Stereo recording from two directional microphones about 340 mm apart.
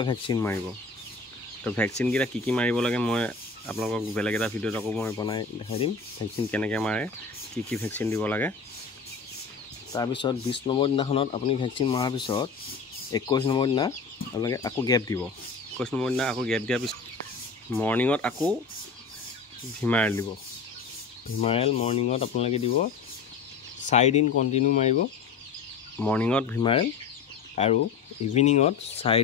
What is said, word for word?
vaccine মাৰিব তো vaccine কিটা কি কি মাৰিব লাগে মই আপোনালোকক বেলেগ এটা ভিডিঅ'ত আকৌ মই বনাই দেখাই দিম ভ্যাকচিন কেনেকৈ মাৰে কি কি ভ্যাকচিন দিব লাগে তাৰপিছত বিশ নম্বৰ দিনাখনত আপুনি ভ্যাকচিন মাৰাৰ পিছত একৈছ নম্বৰ দিনা আপোনালোকে আকৌ গেপ দিব একৈছ নম্বৰ দিনা আকৌ গেপ দিয়াৰ পিছত মৰ্নিঙত আকৌ ভিমাৰেল দিব ভিমাৰেল মৰ্নিঙত আপোনালোকে দিব চাৰিদিন কণ্টিনিউ মাৰিব মৰ্নিঙত ভিমাৰেল আৰু ইভিনিঙত চাৰি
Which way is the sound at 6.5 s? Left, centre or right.
Centre.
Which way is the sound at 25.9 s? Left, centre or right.
Centre.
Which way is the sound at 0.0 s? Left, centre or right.
Centre.